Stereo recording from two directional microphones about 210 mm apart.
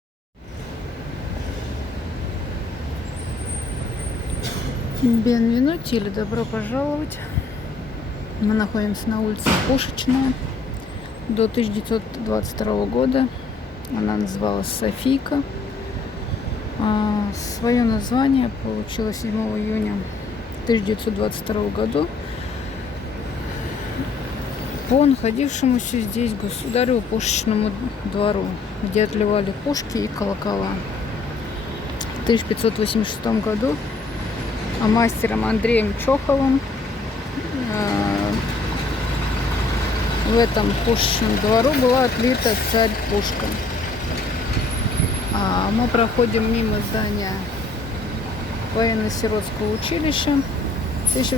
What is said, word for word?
Бенвенути или добро пожаловать. Мы находимся на улице Пушечная. До тысяча девятьсот двадцать второго года она называлась Софийка. Свое название получила седьмого июня тысяча девятьсот двадцать второго года по находившемуся здесь государеву пушечному двору, где отливали пушки и колокола. В тысяча пятьсот восемьдесят шестом году а мастером Андреем Чоховым э, в этом пушечном двору была отлита царь-пушка. А мы проходим мимо здания военно-сиротского училища.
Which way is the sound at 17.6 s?
15° left (ahead or behind).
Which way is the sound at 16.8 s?
20° left (ahead or behind).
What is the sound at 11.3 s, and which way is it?
Speech, 30° left (ahead or behind).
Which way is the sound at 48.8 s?
20° left (ahead or behind).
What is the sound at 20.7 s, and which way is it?
Speech, 20° left (ahead or behind).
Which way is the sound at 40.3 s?
20° left (ahead or behind).